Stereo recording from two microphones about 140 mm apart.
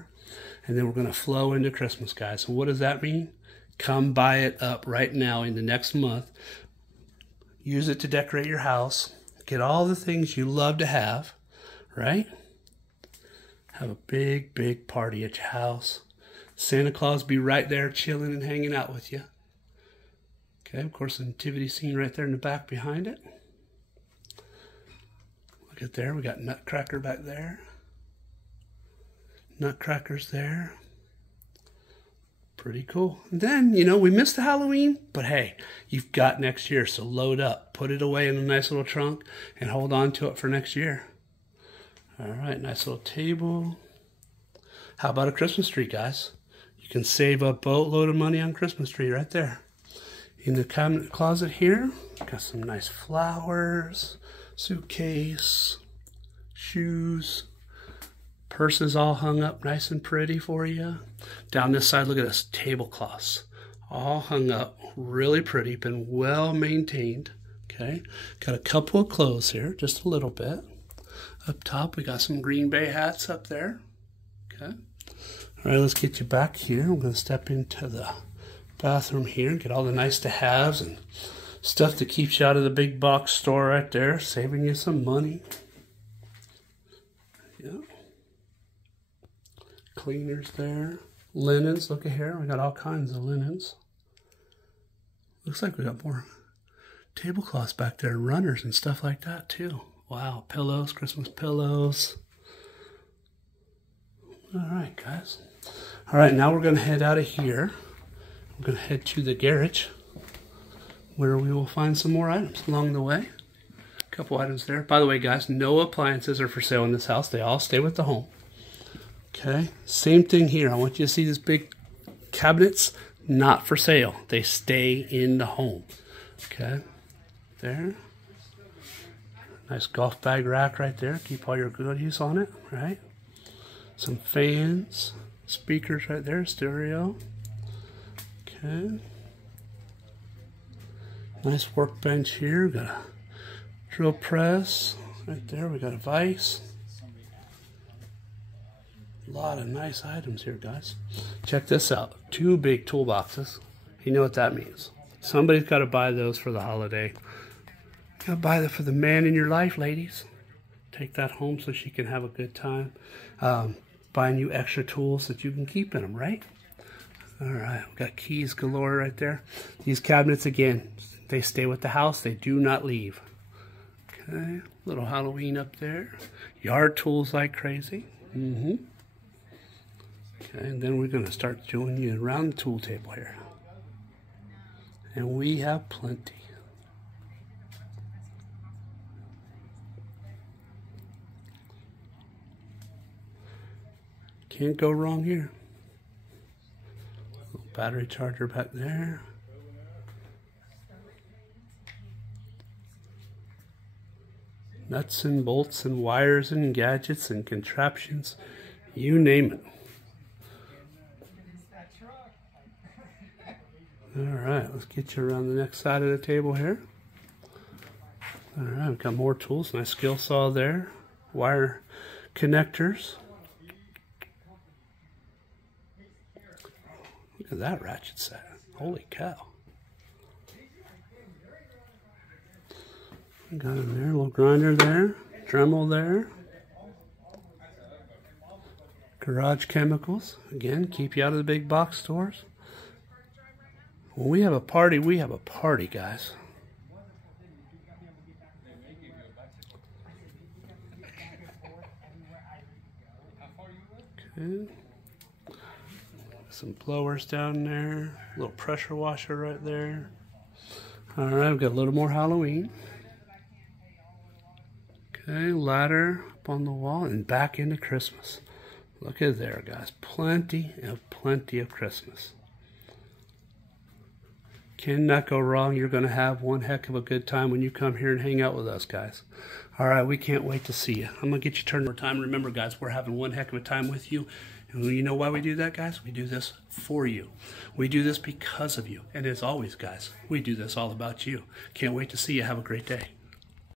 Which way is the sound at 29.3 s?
20° right (ahead or behind).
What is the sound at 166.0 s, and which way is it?
Speech, 5° right (ahead or behind).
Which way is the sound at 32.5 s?
25° right (ahead or behind).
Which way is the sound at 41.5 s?
15° right (ahead or behind).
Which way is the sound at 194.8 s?
Centre (ahead or behind).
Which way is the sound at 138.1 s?
10° right (ahead or behind).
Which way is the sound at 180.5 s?
20° right (ahead or behind).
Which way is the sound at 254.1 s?
10° right (ahead or behind).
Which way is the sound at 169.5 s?
25° right (ahead or behind).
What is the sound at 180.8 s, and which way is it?
Speech, 15° right (ahead or behind).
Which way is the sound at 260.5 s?
35° right (ahead or behind).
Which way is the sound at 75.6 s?
50° right (ahead or behind).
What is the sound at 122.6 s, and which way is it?
Speech, 10° right (ahead or behind).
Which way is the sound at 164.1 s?
5° right (ahead or behind).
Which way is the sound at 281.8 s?
Centre (ahead or behind).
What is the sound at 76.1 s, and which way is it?
Speech, 30° right (ahead or behind).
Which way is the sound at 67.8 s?
45° right (ahead or behind).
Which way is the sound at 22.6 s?
5° right (ahead or behind).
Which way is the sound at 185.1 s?
25° right (ahead or behind).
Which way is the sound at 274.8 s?
5° right (ahead or behind).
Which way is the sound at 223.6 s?
5° right (ahead or behind).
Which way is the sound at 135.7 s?
10° right (ahead or behind).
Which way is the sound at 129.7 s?
10° right (ahead or behind).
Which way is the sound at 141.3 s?
45° right (ahead or behind).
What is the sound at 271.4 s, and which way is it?
Speech, 15° right (ahead or behind).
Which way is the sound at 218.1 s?
5° right (ahead or behind).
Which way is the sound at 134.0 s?
10° right (ahead or behind).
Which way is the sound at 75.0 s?
90° right.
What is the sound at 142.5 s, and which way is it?
Speech, 15° right (ahead or behind).